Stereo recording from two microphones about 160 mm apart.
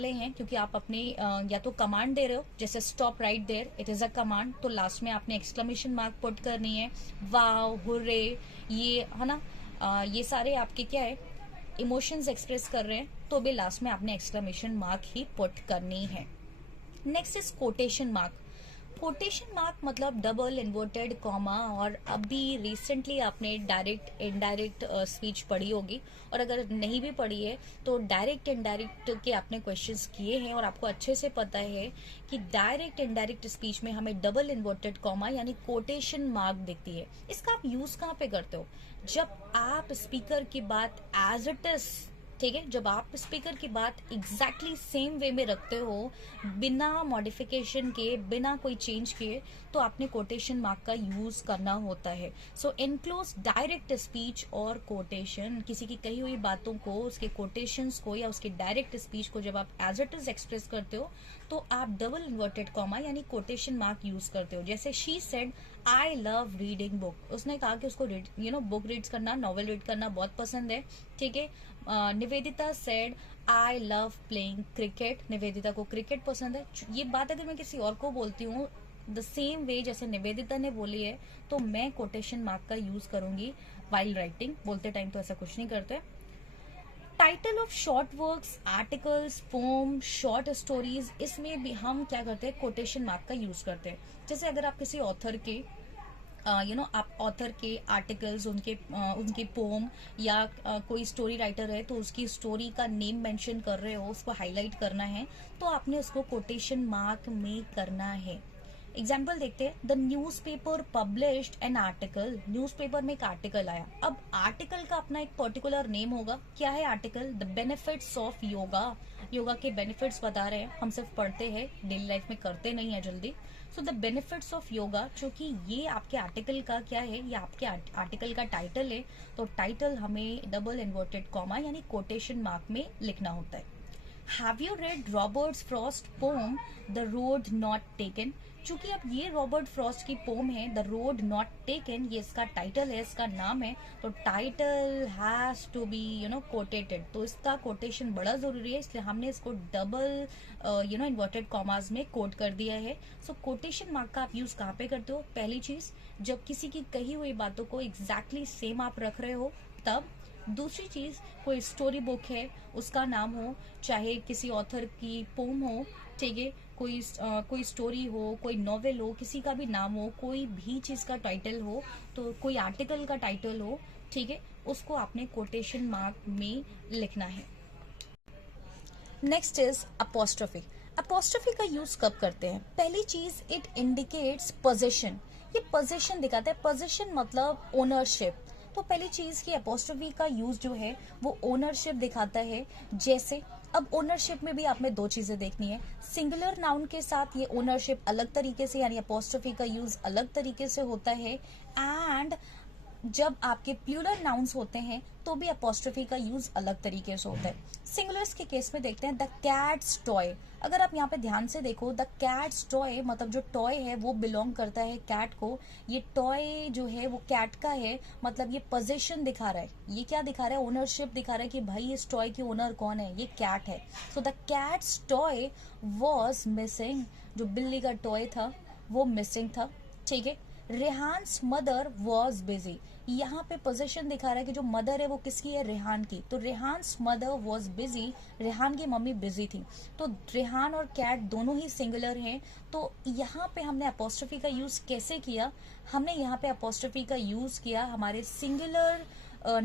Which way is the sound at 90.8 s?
40° left (ahead or behind).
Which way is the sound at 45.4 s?
30° left (ahead or behind).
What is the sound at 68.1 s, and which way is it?
A woman's voice, 35° left (ahead or behind).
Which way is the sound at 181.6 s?
20° left (ahead or behind).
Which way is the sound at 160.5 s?
30° left (ahead or behind).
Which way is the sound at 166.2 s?
35° left (ahead or behind).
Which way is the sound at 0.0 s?
35° left (ahead or behind).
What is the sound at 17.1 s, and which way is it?
A woman's voice, 35° left (ahead or behind).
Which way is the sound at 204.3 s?
20° left (ahead or behind).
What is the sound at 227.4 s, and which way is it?
A woman's voice, 20° left (ahead or behind).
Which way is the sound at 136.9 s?
35° left (ahead or behind).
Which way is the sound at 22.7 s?
35° left (ahead or behind).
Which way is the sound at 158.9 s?
40° left (ahead or behind).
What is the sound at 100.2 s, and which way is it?
A woman's voice, 40° left (ahead or behind).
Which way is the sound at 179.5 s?
20° left (ahead or behind).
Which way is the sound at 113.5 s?
35° left (ahead or behind).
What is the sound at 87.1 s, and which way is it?
A woman's voice, 35° left (ahead or behind).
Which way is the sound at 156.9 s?
40° left (ahead or behind).